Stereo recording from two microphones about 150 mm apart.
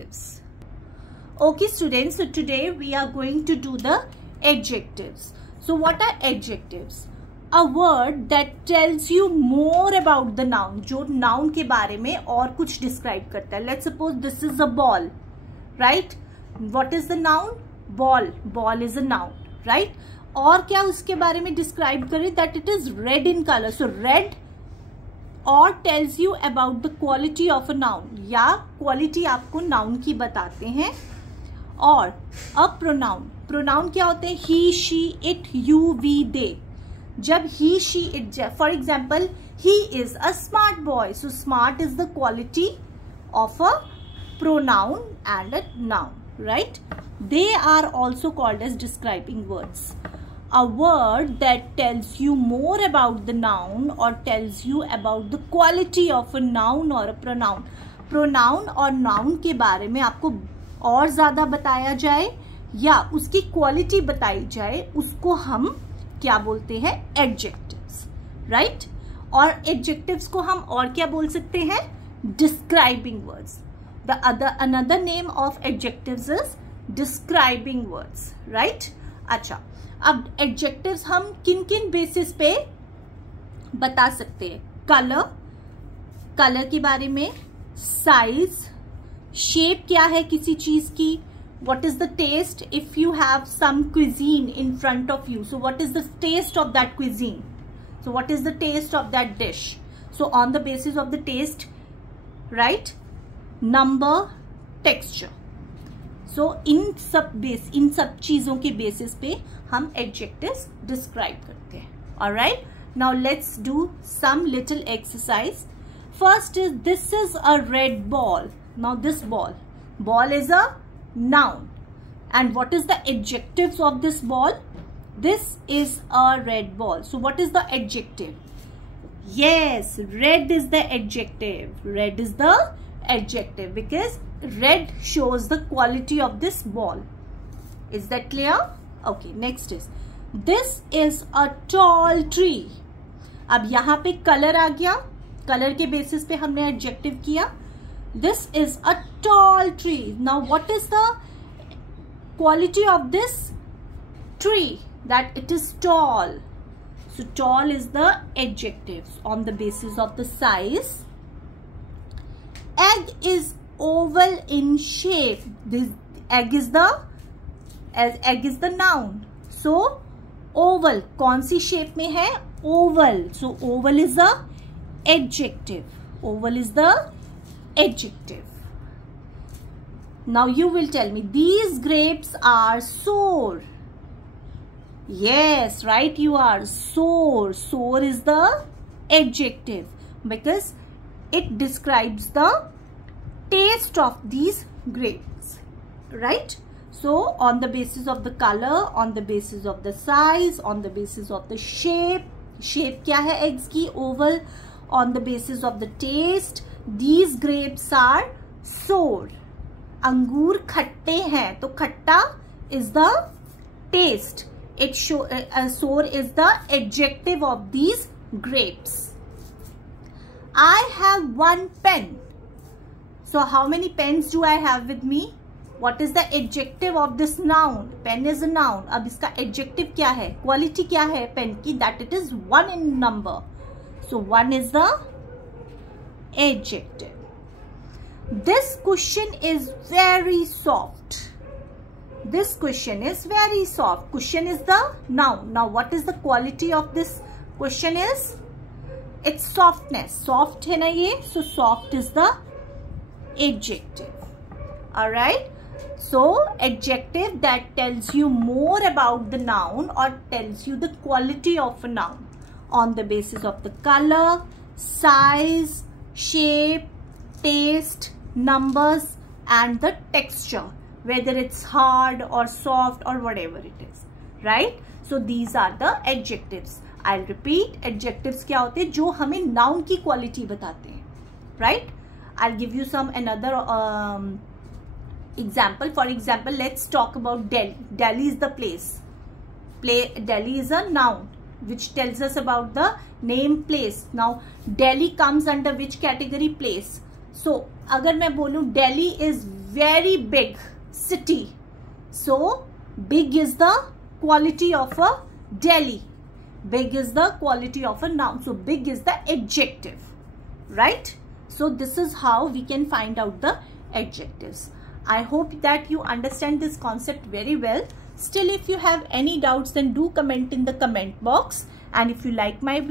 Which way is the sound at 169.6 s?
30° right (ahead or behind).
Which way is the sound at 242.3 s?
20° right (ahead or behind).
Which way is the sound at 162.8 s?
25° right (ahead or behind).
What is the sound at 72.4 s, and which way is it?
A woman's voice, 30° right (ahead or behind).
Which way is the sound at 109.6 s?
15° right (ahead or behind).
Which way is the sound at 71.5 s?
20° right (ahead or behind).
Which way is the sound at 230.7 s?
25° right (ahead or behind).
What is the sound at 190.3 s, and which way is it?
A woman's voice, 25° right (ahead or behind).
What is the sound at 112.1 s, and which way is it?
A woman's voice, 10° right (ahead or behind).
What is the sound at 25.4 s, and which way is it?
A woman's voice, 30° right (ahead or behind).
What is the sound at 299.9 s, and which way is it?
A woman's voice, 25° right (ahead or behind).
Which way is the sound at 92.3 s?
25° right (ahead or behind).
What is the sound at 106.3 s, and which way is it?
A woman's voice, 35° right (ahead or behind).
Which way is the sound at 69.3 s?
25° right (ahead or behind).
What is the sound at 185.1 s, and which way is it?
A woman's voice, 30° right (ahead or behind).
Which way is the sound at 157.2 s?
45° right (ahead or behind).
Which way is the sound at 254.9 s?
20° right (ahead or behind).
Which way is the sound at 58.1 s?
25° right (ahead or behind).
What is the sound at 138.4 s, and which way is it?
A woman's voice, 25° right (ahead or behind).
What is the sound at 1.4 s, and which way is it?
A woman's voice, 25° right (ahead or behind).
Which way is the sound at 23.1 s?
30° right (ahead or behind).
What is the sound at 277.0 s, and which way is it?
A woman's voice, 15° right (ahead or behind).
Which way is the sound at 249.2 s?
20° right (ahead or behind).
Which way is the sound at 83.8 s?
25° right (ahead or behind).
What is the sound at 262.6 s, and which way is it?
A woman's voice, 25° right (ahead or behind).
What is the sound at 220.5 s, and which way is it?
A woman's voice, 25° right (ahead or behind).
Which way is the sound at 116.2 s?
40° right (ahead or behind).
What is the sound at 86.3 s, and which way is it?
A woman's voice, 30° right (ahead or behind).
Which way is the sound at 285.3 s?
20° right (ahead or behind).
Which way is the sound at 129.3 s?
50° right (ahead or behind).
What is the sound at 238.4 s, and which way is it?
A woman's voice, 20° right (ahead or behind).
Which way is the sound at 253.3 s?
35° right (ahead or behind).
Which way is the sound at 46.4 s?
40° right (ahead or behind).